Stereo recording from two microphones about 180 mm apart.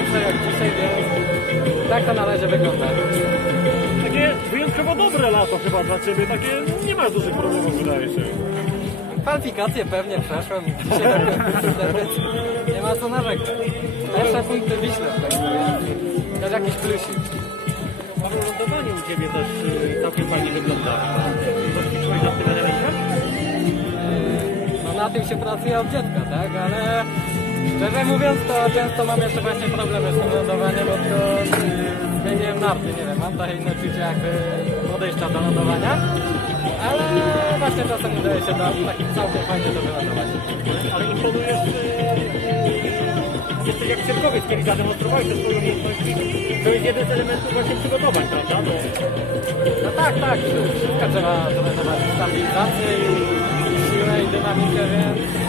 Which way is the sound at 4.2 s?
50° left (ahead or behind).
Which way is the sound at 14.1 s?
Centre (ahead or behind).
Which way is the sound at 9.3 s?
Centre (ahead or behind).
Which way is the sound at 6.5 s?
50° left (ahead or behind).